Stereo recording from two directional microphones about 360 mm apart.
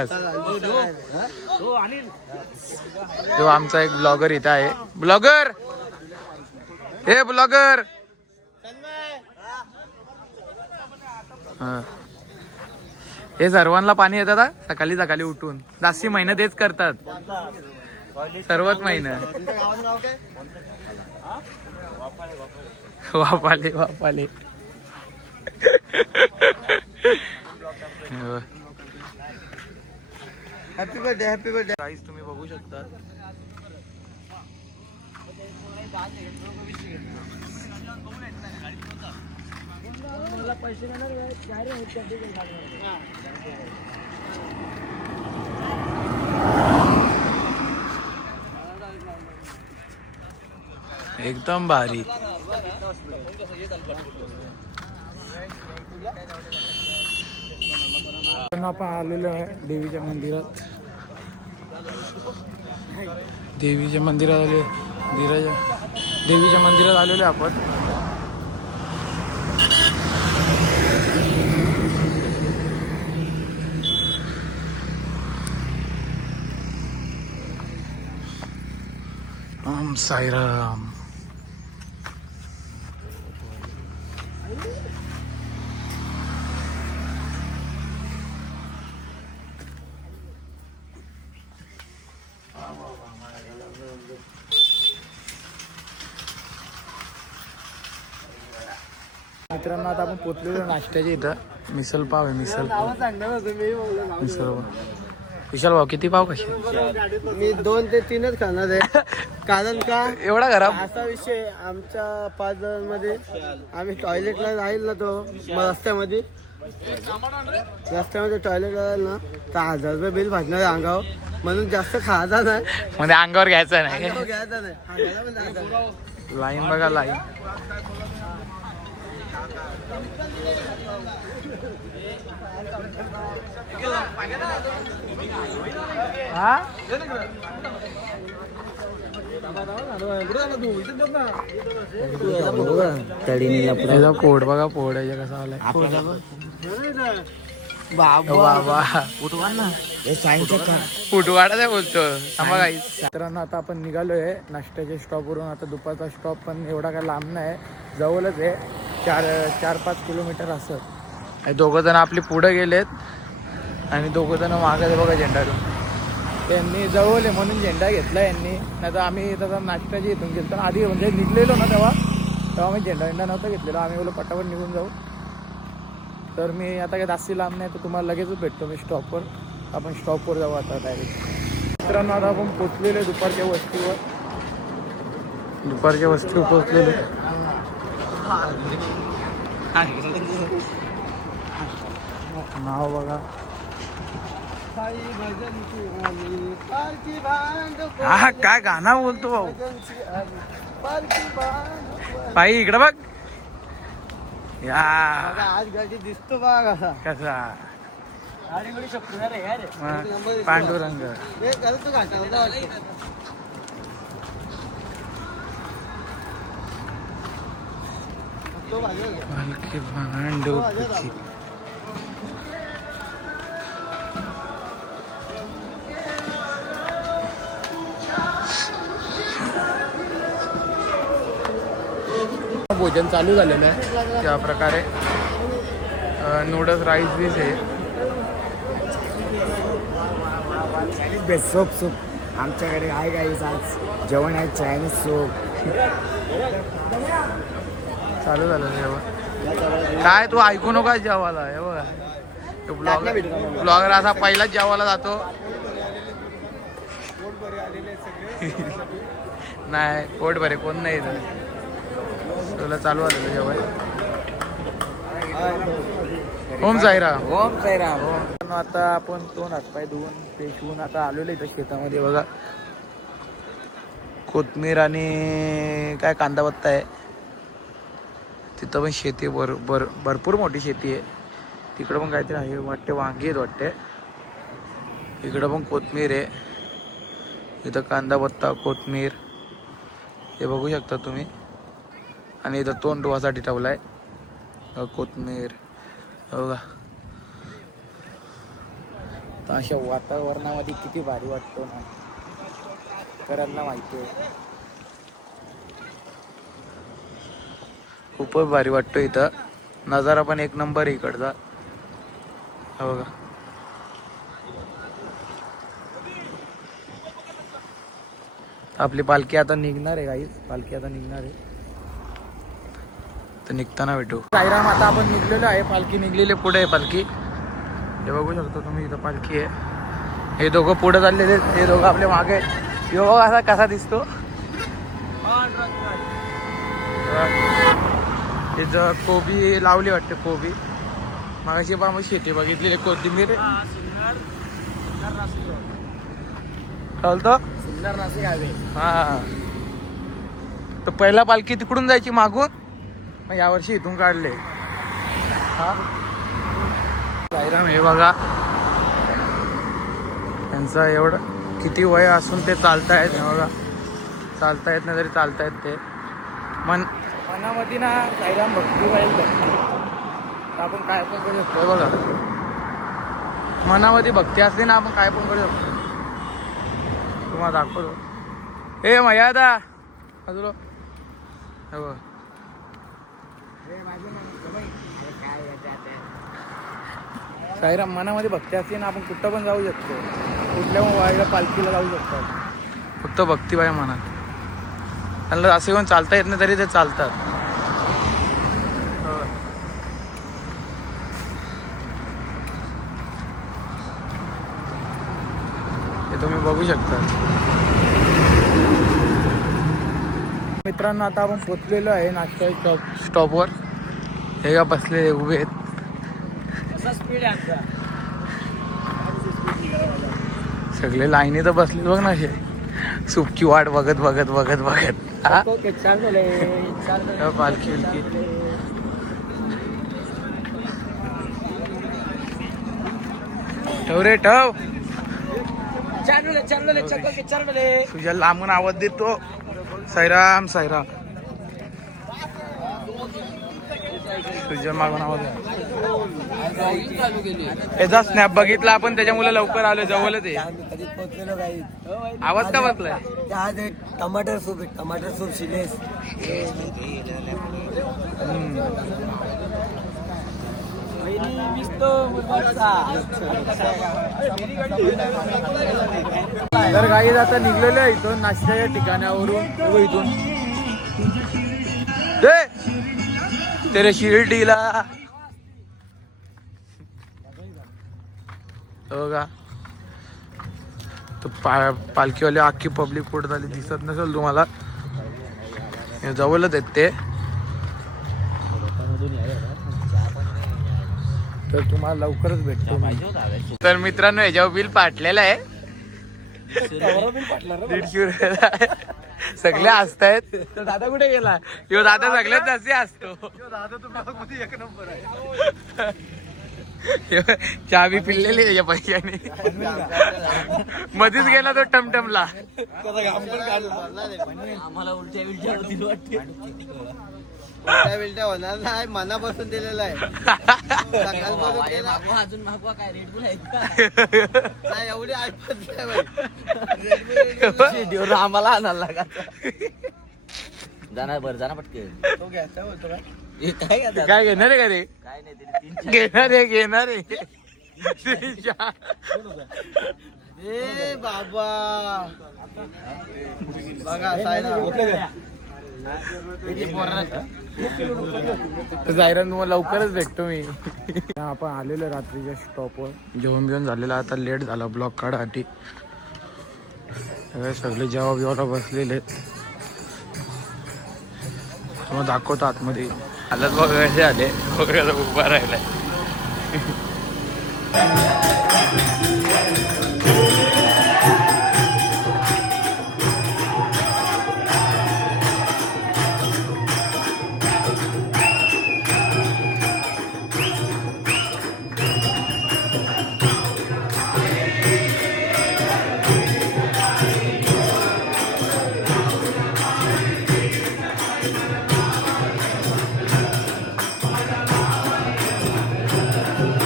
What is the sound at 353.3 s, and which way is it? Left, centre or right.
Speech, centre.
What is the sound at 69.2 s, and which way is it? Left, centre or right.
Vehicle, centre.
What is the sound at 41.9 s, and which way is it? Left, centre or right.
Speech, left.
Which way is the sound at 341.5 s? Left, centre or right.
Centre.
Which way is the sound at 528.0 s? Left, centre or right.
Centre.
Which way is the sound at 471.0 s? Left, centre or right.
Right.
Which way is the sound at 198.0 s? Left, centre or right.
Centre.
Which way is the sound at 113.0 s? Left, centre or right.
Centre.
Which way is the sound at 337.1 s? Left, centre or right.
Centre.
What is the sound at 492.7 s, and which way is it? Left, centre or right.
Speech, left.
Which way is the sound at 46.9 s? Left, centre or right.
Left.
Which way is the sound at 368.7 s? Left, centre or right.
Right.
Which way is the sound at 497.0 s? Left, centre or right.
Centre.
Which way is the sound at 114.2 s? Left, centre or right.
Right.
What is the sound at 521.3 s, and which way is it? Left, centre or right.
Speech, left.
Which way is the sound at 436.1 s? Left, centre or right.
Right.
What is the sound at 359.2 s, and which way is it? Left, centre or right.
Vehicle, left.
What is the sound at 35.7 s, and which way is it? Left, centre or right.
Speech, right.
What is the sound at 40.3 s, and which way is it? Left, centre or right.
Speech, left.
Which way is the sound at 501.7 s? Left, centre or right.
Centre.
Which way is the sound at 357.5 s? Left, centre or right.
Right.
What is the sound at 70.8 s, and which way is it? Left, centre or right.
Vehicle, right.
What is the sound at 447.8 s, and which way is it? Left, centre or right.
A man's voice, centre.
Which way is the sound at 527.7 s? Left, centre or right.
Right.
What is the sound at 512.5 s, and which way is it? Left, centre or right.
Speech, centre.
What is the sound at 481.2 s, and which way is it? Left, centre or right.
Speech, centre.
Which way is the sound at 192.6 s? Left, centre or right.
Centre.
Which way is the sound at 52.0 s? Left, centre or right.
Centre.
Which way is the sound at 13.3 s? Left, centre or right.
Centre.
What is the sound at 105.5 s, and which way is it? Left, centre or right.
Speech, centre.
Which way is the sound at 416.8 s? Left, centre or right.
Right.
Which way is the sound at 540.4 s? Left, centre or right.
Centre.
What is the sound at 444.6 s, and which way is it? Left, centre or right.
Speech, centre.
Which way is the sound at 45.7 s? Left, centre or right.
Centre.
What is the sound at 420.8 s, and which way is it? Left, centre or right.
Speech, centre.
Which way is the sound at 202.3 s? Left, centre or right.
Centre.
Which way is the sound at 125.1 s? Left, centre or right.
Right.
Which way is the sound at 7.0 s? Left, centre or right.
Centre.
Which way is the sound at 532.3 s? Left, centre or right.
Right.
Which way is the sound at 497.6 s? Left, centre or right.
Centre.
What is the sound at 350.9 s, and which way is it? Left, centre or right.
Speech, centre.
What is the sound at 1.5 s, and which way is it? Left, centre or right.
Speech, left.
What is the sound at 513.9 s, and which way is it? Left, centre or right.
Speech, centre.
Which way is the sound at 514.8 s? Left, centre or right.
Centre.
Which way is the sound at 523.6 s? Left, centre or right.
Centre.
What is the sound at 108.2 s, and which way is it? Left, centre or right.
Speech, centre.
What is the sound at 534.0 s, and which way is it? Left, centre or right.
Speech, centre.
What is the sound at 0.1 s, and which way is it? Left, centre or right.
A man's voice, right.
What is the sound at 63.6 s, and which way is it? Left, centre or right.
Speech, centre.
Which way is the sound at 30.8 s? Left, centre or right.
Centre.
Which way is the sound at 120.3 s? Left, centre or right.
Centre.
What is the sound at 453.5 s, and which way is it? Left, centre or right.
Speech, centre.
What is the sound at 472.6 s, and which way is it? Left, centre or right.
Music, right.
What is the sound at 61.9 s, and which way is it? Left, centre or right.
Speech, centre.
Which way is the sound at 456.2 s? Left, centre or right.
Centre.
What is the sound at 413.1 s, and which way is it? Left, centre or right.
Speech, centre.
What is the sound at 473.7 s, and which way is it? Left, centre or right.
Speech, centre.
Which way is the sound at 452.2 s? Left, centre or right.
Centre.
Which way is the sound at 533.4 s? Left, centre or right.
Left.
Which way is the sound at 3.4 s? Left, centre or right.
Centre.